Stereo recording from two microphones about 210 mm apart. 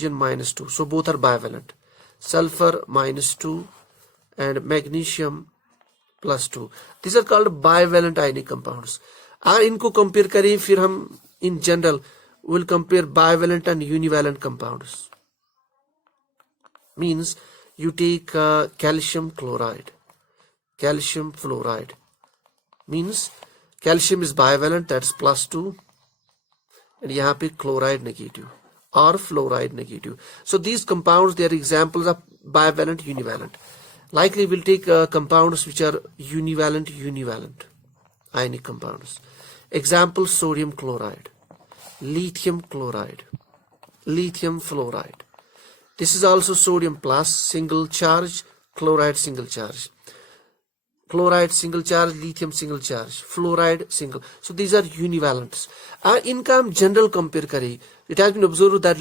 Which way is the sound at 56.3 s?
45° right (ahead or behind).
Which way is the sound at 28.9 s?
20° right (ahead or behind).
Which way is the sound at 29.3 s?
45° right (ahead or behind).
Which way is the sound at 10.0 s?
50° right (ahead or behind).